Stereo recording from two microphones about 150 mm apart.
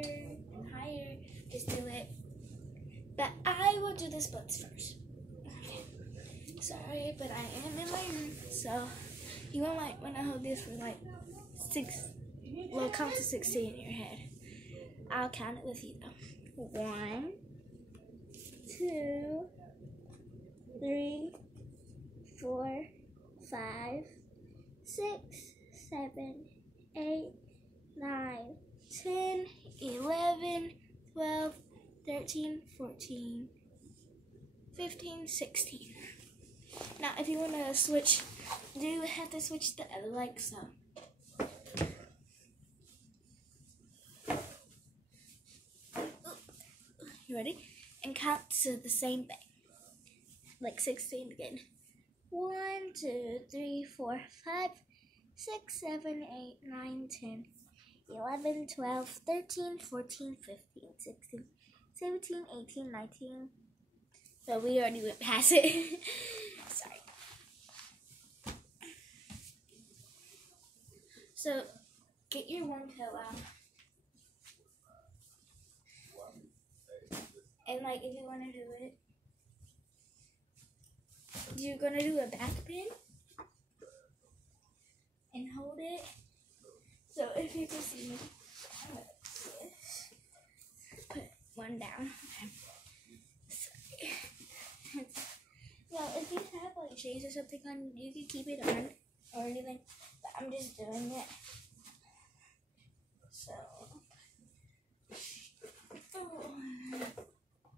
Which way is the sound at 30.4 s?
Centre (ahead or behind).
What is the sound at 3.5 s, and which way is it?
A woman's voice, 25° left (ahead or behind).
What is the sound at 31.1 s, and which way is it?
Child singing, centre (ahead or behind).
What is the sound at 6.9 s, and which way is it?
Speech, 20° left (ahead or behind).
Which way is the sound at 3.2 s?
15° left (ahead or behind).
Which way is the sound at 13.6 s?
5° left (ahead or behind).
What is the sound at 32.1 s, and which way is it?
A woman's voice, centre (ahead or behind).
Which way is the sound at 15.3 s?
5° left (ahead or behind).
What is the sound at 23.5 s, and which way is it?
A woman's voice, 20° right (ahead or behind).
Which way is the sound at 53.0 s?
Centre (ahead or behind).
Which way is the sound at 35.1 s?
5° left (ahead or behind).